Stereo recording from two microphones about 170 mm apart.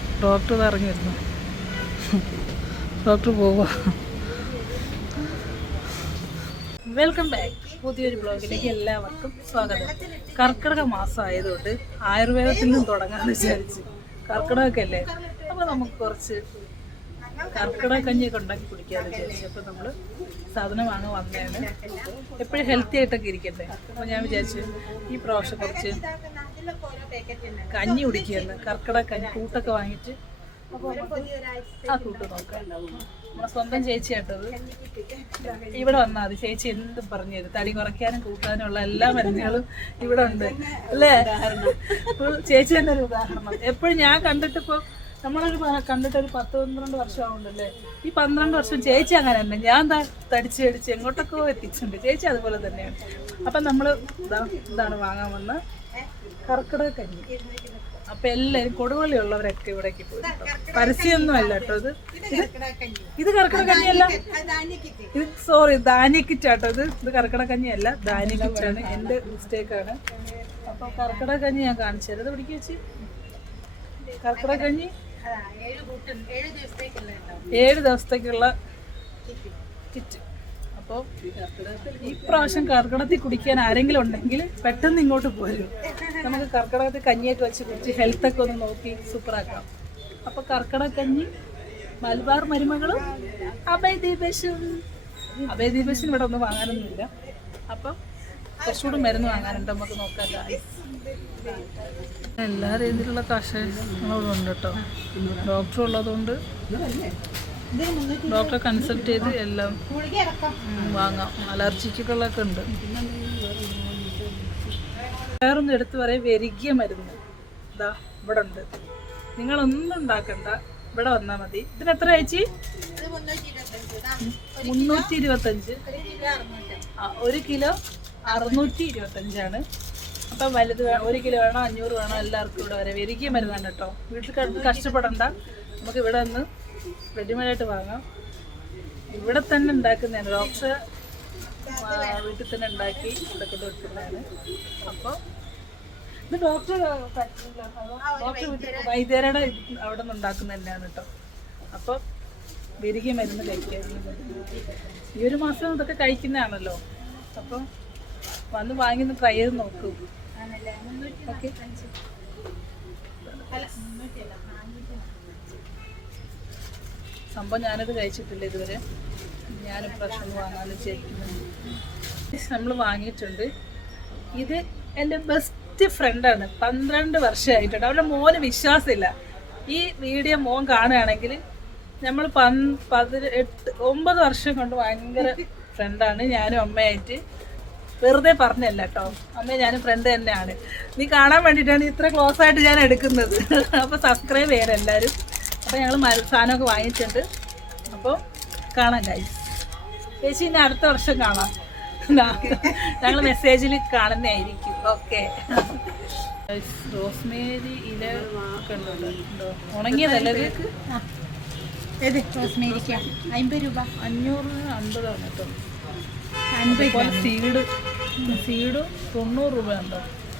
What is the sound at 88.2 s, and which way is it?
A woman's voice, 10° left (ahead or behind).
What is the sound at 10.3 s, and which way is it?
Speech, 5° left (ahead or behind).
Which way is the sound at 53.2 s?
5° left (ahead or behind).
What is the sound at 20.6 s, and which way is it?
Speech, 10° left (ahead or behind).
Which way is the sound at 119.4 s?
5° left (ahead or behind).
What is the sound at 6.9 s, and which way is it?
Speech, centre (ahead or behind).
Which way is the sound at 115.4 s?
Centre (ahead or behind).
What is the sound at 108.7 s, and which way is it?
Speech, centre (ahead or behind).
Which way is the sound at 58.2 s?
5° left (ahead or behind).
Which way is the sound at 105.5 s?
15° right (ahead or behind).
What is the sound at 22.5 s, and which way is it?
Speech, 5° left (ahead or behind).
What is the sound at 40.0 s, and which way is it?
A woman's voice, 15° left (ahead or behind).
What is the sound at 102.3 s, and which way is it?
Speech, 10° right (ahead or behind).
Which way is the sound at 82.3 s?
5° left (ahead or behind).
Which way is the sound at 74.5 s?
5° left (ahead or behind).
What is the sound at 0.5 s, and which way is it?
Speech, 5° right (ahead or behind).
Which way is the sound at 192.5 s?
5° left (ahead or behind).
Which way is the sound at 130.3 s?
5° left (ahead or behind).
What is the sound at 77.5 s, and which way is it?
A woman's voice, 10° left (ahead or behind).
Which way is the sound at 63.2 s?
10° left (ahead or behind).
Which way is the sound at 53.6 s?
10° left (ahead or behind).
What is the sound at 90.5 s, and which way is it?
A woman's voice, 10° left (ahead or behind).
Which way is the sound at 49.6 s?
Centre (ahead or behind).